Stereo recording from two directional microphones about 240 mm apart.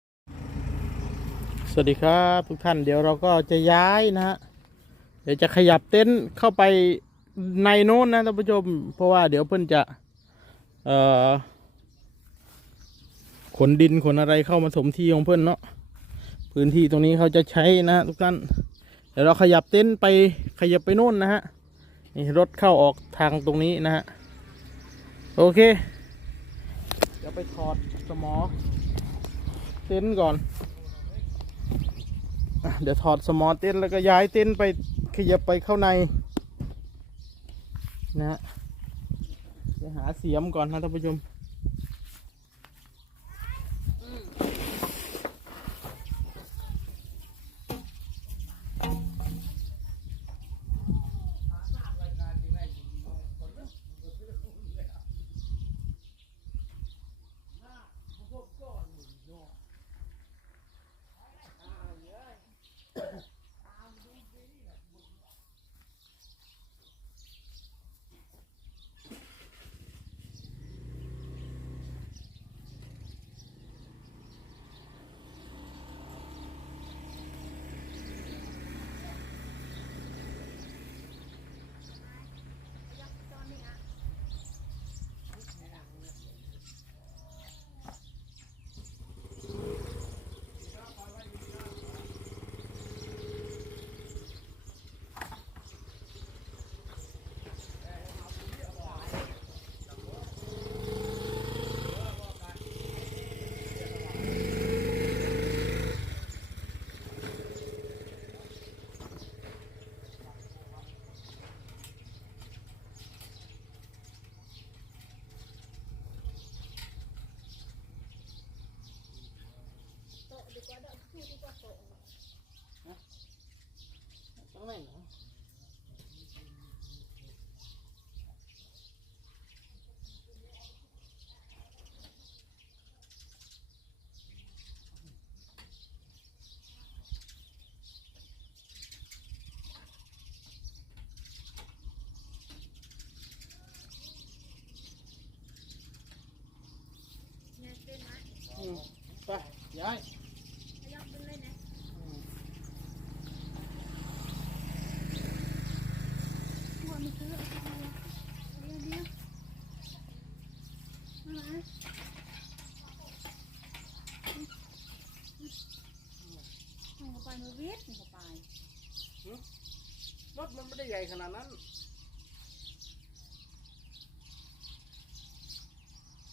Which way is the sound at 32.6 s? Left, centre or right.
Centre.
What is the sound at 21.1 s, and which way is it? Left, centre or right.
Speech, centre.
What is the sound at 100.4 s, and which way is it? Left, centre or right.
Vehicle, centre.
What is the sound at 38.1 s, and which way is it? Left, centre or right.
Speech, centre.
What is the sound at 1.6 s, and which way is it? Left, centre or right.
Speech, centre.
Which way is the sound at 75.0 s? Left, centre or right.
Centre.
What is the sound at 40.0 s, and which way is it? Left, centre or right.
Speech, right.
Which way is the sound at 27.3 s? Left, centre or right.
Centre.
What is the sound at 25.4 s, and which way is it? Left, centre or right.
Speech, centre.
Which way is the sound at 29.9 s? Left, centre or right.
Centre.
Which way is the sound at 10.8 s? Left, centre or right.
Right.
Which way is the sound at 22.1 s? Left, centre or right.
Centre.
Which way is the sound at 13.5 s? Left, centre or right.
Right.